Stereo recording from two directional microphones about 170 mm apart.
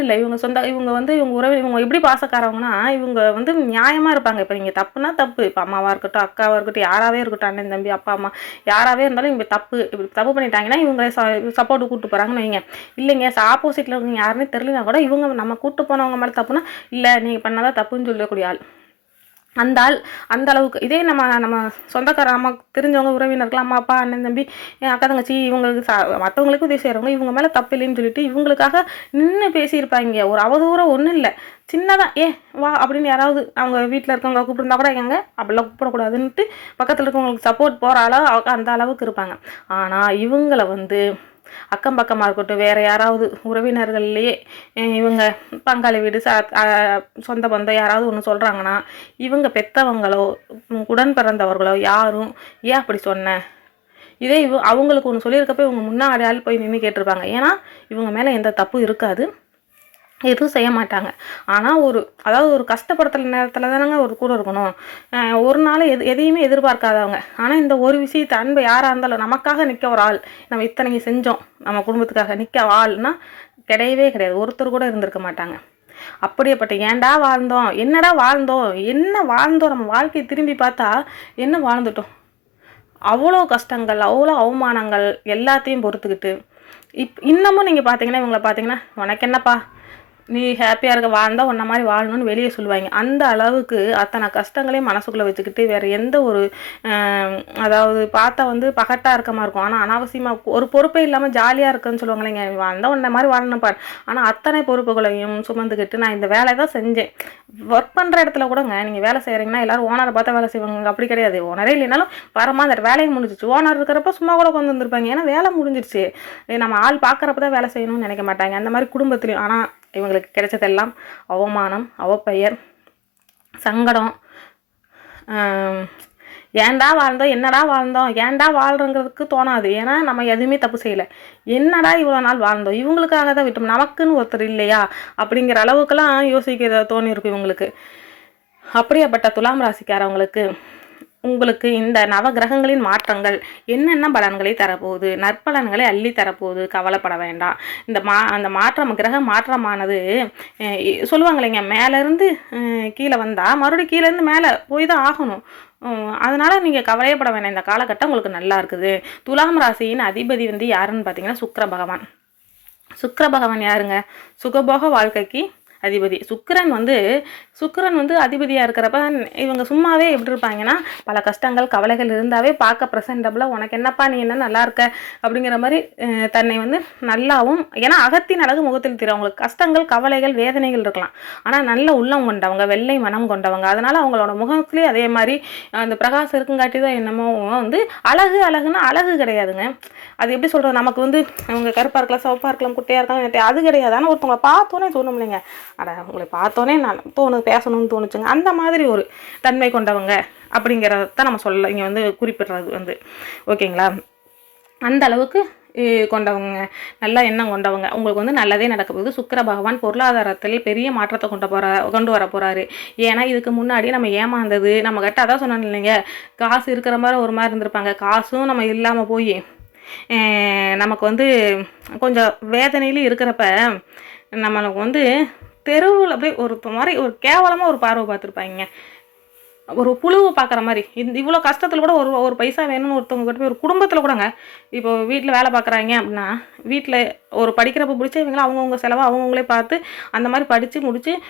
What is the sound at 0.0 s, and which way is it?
Speech, 10° left (ahead or behind).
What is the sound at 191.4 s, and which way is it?
Speech, 30° left (ahead or behind).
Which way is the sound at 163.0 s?
10° left (ahead or behind).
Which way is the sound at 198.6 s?
10° left (ahead or behind).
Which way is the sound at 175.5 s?
10° left (ahead or behind).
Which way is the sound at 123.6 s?
10° left (ahead or behind).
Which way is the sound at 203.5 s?
Centre (ahead or behind).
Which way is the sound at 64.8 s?
20° left (ahead or behind).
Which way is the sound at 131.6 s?
15° left (ahead or behind).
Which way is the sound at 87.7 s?
20° left (ahead or behind).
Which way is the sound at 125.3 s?
10° left (ahead or behind).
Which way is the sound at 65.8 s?
20° left (ahead or behind).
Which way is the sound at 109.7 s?
10° left (ahead or behind).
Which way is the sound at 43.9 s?
15° left (ahead or behind).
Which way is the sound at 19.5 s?
20° left (ahead or behind).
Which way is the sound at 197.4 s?
5° left (ahead or behind).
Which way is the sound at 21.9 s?
20° left (ahead or behind).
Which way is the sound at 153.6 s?
15° left (ahead or behind).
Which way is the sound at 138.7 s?
10° left (ahead or behind).